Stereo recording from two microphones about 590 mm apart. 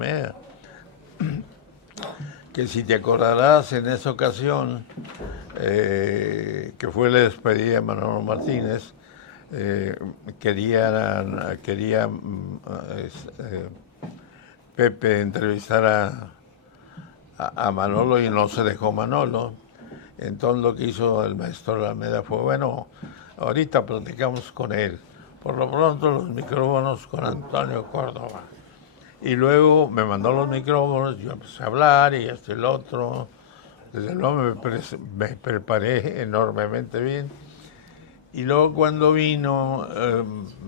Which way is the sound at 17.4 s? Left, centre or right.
Left.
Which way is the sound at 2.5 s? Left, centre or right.
Left.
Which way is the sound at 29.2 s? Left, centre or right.
Left.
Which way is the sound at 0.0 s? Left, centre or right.
Left.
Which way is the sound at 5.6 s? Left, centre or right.
Left.